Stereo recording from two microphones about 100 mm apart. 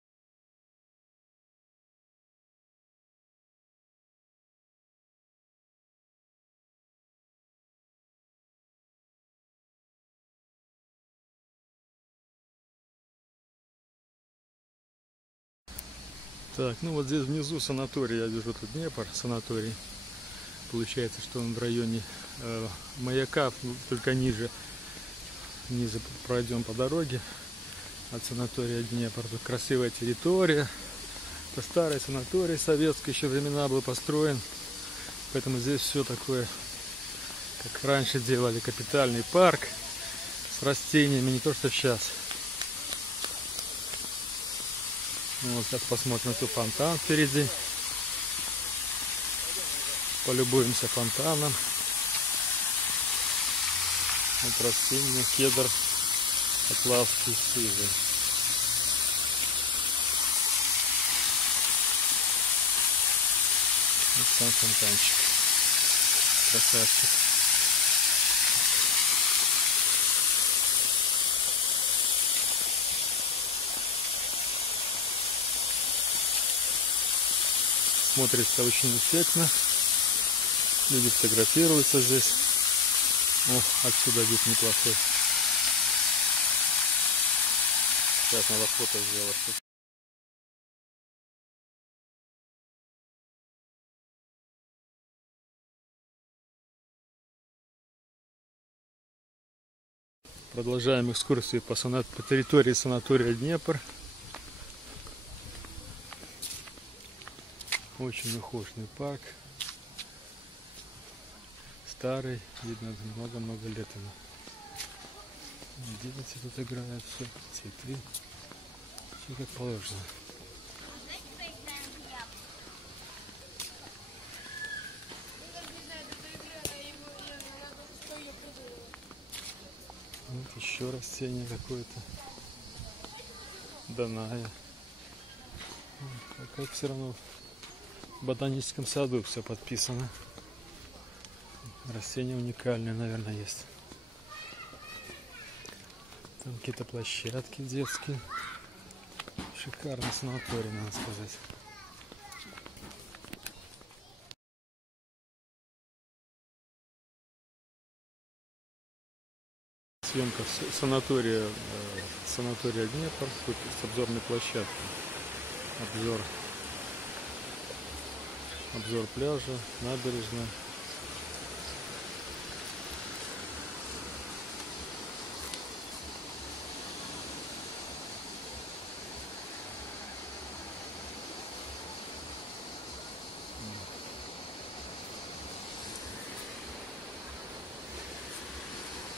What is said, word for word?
Так, ну вот здесь внизу санаторий, я вижу тут Днепр, санаторий. Получается, что он в районе э, маяка, только ниже. Ниже пройдем по дороге от санатория Днепр. Тут красивая территория. Это старый санаторий советский, еще времена был построен. Поэтому здесь все такое, как раньше делали, капитальный парк с растениями, не то что сейчас. Вот сейчас посмотрим, тут фонтан впереди. Полюбуемся фонтаном. Вот растение, кедр атласский сизый. Вот сам фонтанчик. Красавчик. Смотрится очень эффектно. Люди фотографируются здесь. О, отсюда вид неплохой. Сейчас надо фото сделать. Продолжаем экскурсию по, санат... по территории санатория Днепр. Очень ухоженный парк. Старый, видно, много-много лет ему. Дети тут играют, все, цветы, все как положено. Вот еще растение какое-то, Даная. Как все равно в ботаническом саду все подписано. Растения уникальные, наверное, есть. Там какие-то площадки детские. Шикарный санаторий, надо сказать. Съемка санатория, санатория Днепр. Тут с обзорной площадки. Обзор. Обзор пляжа, набережная.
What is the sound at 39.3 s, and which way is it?
Speech, centre (ahead or behind).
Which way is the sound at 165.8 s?
20° right (ahead or behind).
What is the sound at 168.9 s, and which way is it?
Speech, 10° right (ahead or behind).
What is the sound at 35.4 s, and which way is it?
Speech, 5° right (ahead or behind).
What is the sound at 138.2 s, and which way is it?
Speech, 5° right (ahead or behind).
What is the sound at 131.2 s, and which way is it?
Speech, 15° right (ahead or behind).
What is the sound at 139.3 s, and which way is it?
Speech, 10° right (ahead or behind).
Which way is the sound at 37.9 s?
10° right (ahead or behind).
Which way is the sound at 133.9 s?
20° right (ahead or behind).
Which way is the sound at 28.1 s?
5° left (ahead or behind).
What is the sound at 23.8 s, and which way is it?
Speech, 20° right (ahead or behind).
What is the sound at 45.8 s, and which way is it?
Speech, 10° right (ahead or behind).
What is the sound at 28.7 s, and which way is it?
Speech, 10° right (ahead or behind).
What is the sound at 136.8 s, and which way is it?
Speech, 15° right (ahead or behind).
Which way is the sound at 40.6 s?
15° right (ahead or behind).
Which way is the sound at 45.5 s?
10° left (ahead or behind).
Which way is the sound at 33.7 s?
Centre (ahead or behind).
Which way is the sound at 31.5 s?
5° left (ahead or behind).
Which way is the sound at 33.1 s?
15° right (ahead or behind).